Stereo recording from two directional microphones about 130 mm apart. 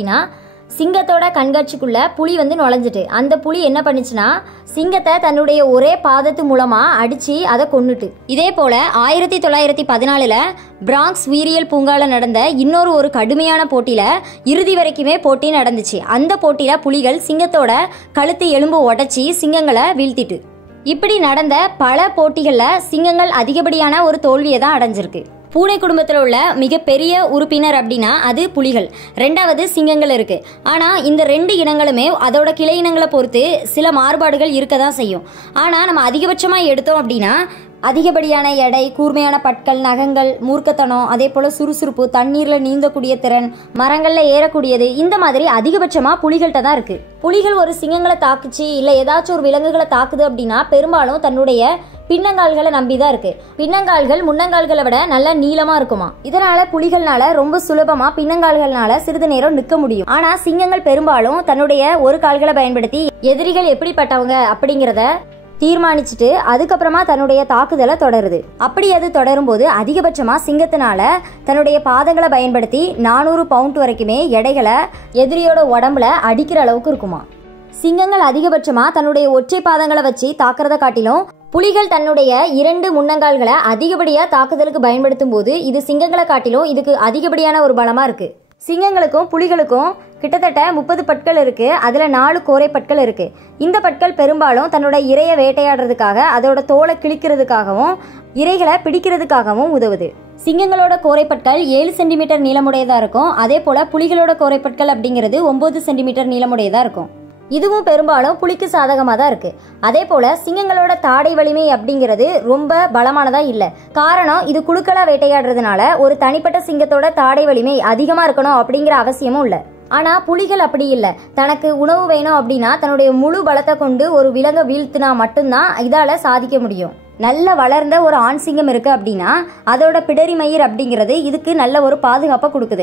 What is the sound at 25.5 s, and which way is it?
A woman's voice, 40° right (ahead or behind).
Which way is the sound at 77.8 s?
35° right (ahead or behind).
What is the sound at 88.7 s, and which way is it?
A woman's voice, 25° right (ahead or behind).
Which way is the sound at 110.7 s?
25° right (ahead or behind).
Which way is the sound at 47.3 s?
40° right (ahead or behind).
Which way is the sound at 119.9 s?
30° right (ahead or behind).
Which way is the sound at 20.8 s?
35° right (ahead or behind).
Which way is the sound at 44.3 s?
30° right (ahead or behind).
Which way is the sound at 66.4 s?
25° right (ahead or behind).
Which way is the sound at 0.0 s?
45° right (ahead or behind).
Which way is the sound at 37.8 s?
40° right (ahead or behind).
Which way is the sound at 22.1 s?
25° right (ahead or behind).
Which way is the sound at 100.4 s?
35° right (ahead or behind).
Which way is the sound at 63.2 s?
30° right (ahead or behind).